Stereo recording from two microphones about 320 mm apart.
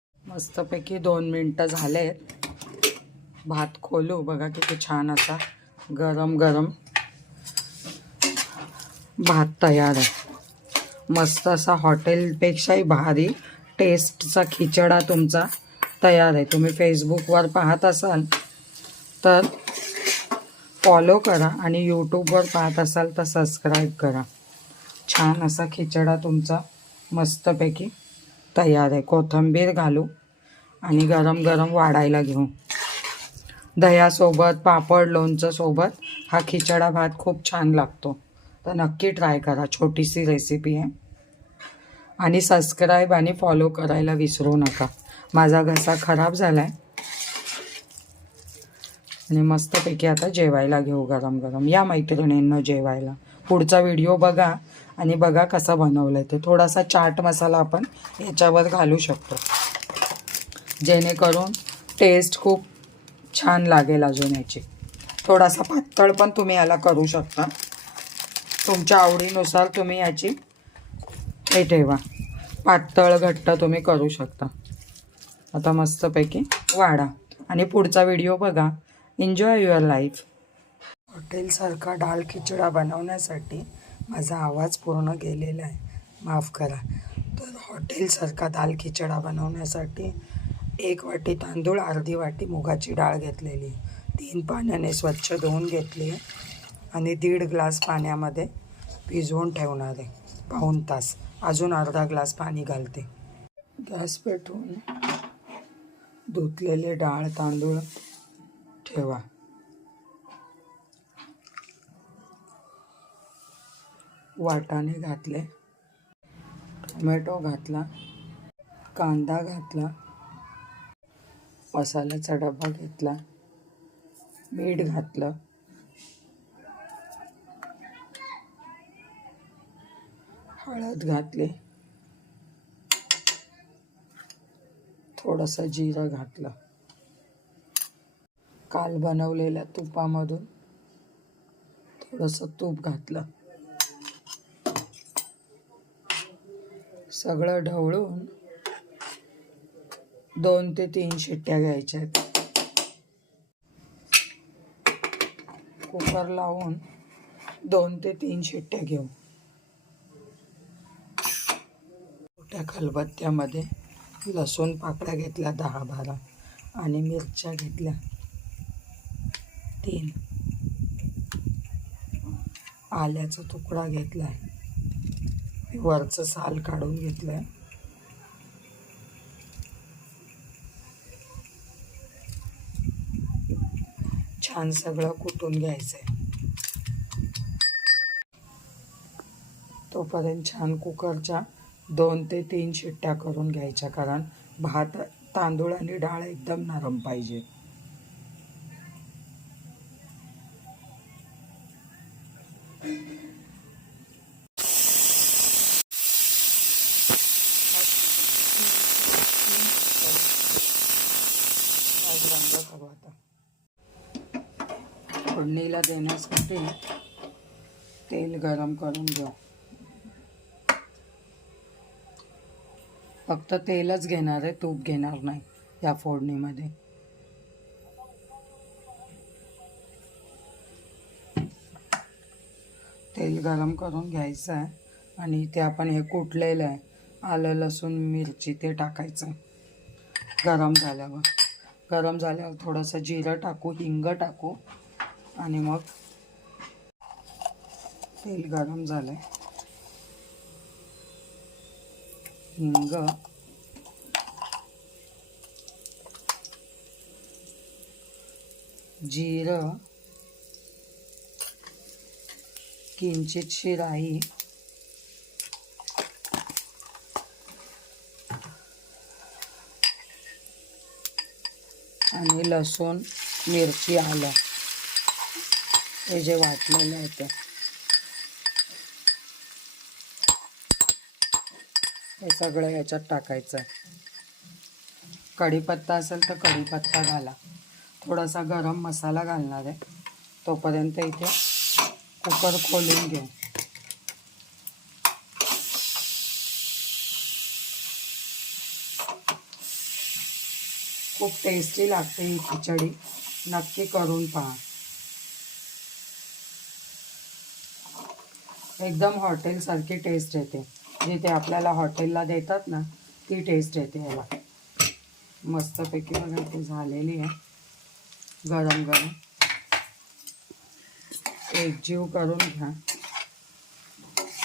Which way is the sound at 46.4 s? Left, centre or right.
Centre.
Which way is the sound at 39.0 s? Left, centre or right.
Centre.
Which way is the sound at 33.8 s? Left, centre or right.
Centre.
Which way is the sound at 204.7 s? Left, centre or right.
Centre.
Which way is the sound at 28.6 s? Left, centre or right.
Centre.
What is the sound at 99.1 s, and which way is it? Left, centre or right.
Speech, centre.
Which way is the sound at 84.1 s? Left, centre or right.
Left.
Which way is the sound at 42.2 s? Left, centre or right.
Centre.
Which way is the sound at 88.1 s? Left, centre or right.
Left.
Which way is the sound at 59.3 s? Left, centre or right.
Left.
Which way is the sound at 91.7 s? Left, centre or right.
Left.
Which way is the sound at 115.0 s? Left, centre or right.
Centre.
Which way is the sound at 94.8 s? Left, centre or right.
Centre.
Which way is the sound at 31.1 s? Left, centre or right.
Centre.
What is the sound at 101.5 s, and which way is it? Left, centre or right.
Speech, centre.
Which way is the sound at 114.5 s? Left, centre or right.
Centre.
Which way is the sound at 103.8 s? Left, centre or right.
Centre.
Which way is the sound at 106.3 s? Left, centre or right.
Centre.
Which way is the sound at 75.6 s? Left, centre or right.
Centre.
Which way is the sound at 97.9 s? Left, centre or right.
Left.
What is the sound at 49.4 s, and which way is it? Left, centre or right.
Speech, centre.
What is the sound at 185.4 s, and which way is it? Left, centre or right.
Speech, centre.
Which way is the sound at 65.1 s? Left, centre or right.
Centre.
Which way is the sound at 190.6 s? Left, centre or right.
Centre.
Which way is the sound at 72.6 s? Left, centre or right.
Centre.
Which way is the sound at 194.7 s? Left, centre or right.
Centre.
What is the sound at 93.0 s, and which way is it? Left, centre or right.
A woman's voice, left.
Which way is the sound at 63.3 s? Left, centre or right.
Centre.